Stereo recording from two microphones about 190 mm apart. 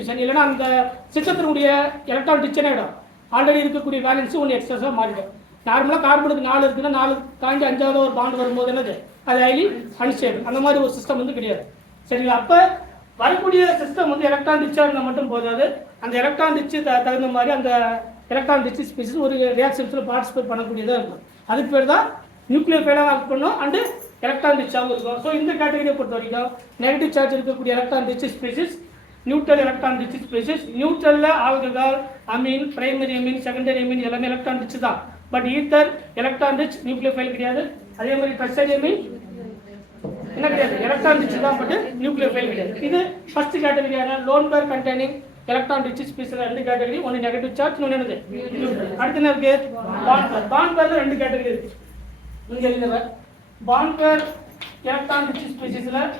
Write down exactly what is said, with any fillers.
இல்லைன்னா அந்த சிஸ்டத்தினுடைய electron ditch ஆகிடும். ஆல்ரெடி இருக்கக்கூடிய வேலன்ஸு ஒன்று எக்ஸஸாக மாறிடும். நார்மலாக கார்பனுக்கு நாலு இருக்குன்னா நாலு தாண்டி அஞ்சாவது ஒரு பாண்டு வரும்போது என்னது அது ஹைலி அன்ஸ்டேபிள். அந்த மாதிரி ஒரு சிஸ்டம் வந்து கிடையாது. சரிங்களா? அப்போ வரக்கூடிய சிஸ்டம் வந்து எலக்ட்ரான் டிச்சாக இருந்தால் மட்டும் போதாது. அந்த எலக்ட்ரான் டிச்சு த தகுந்த மாதிரி அந்த எலக்ட்ரான் டிச்சு ஸ்பீசிஸ் ஒரு ரியாக்ஷன்ஸில் பார்ட்டிசிபேட் பண்ணக்கூடியதாக இருக்கும். அதுக்கு பேர் தான் நியூக்ளியர் ஃபைலாக ஆக்ட் பண்ணோம் அண்டு எலக்ட்ரான் டிச்சாகவும் இருக்கும். ஸோ இந்த கேட்டகரியை பொறுத்த வரைக்கும் நெகட்டிவ் சார்ஜ் இருக்கக்கூடிய electron ditch species, neutral electron ditch species. நியூட்ரலில் alcohol, Ameen, primary Ameen, secondary Ameen எல்லாமே எலக்ட்ரான் டிச்சு தான். But ether electron ditch nuclear file கிடையாது. அதே மாதிரி டர்ஷரி அமீன் என்ன கிடையாது, எலக்ட்ரான் டிச்சு தான், பட் நியூக்ளியர் ஃபைல் கிடையாது. இது first கேட்டகரியான lone pair containing electron ditch species. ரெண்டு கேட்டகரி, ஒன்று நெகட்டிவ் சார்ஜ், இன்னொன்று என்னது நியூட்ரல். அடுத்து என்ன இருக்கு? பாண்ட் பேர். பாண்ட் பேர்ல ரெண்டு கேட்டகரி இருக்கு. இங்க எழுதுற பாண்ட் பேர் எலக்ட்ரான் டிச் ஸ்பீசிஸ்ல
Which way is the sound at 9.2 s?
25° left (ahead or behind).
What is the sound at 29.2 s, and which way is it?
A woman's voice, centre (ahead or behind).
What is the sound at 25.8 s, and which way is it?
Speech, 15° left (ahead or behind).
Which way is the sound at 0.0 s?
25° left (ahead or behind).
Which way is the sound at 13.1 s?
Centre (ahead or behind).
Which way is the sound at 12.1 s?
25° left (ahead or behind).